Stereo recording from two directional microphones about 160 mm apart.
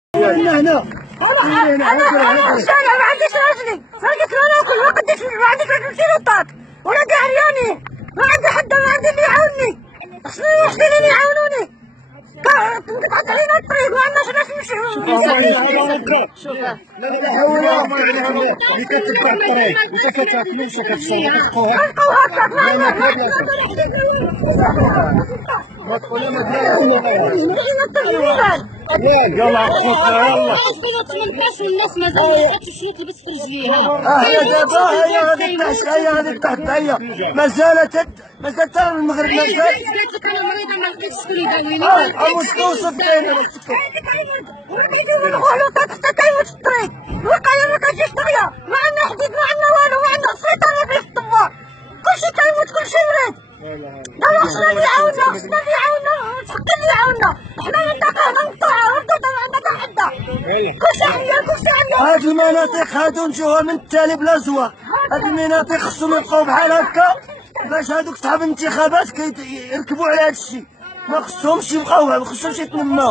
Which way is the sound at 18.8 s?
55° right (ahead or behind).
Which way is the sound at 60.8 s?
Centre (ahead or behind).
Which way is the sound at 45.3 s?
Centre (ahead or behind).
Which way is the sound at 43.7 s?
45° right (ahead or behind).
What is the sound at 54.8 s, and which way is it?
Whimper, centre (ahead or behind).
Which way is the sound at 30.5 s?
40° left (ahead or behind).